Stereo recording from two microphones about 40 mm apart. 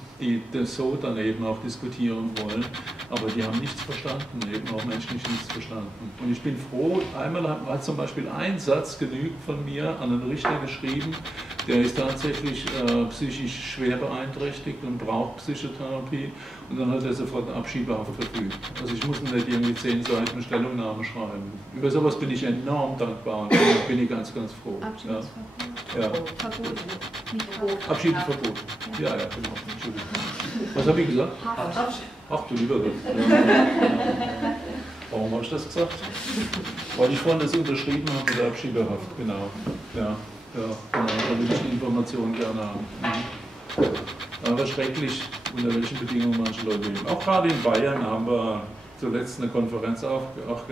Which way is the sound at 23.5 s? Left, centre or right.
Left.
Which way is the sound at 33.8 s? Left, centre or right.
Centre.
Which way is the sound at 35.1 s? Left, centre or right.
Centre.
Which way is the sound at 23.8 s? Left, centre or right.
Centre.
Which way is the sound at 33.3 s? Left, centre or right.
Centre.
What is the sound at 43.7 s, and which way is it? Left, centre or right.
Speech, centre.